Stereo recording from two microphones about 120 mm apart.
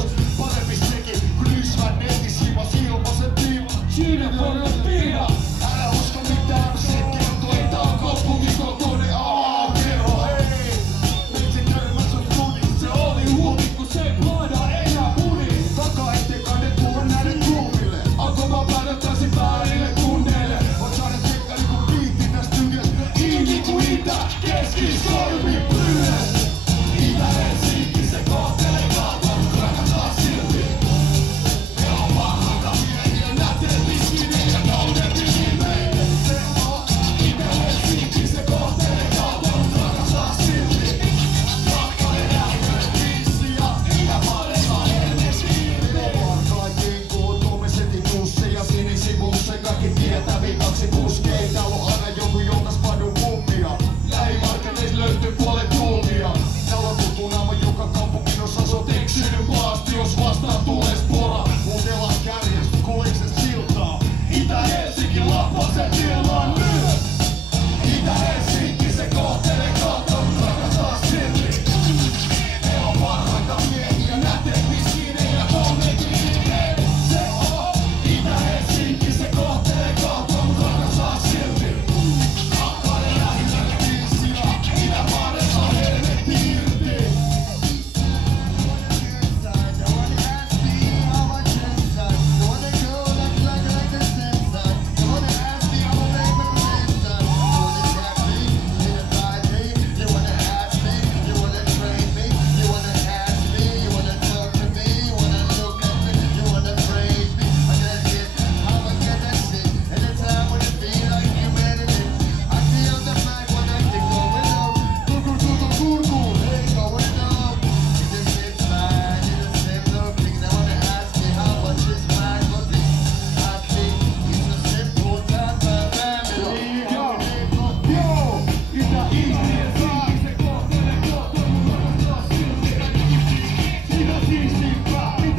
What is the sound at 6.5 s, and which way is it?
Music, 55° left (ahead or behind).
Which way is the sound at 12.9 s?
55° left (ahead or behind).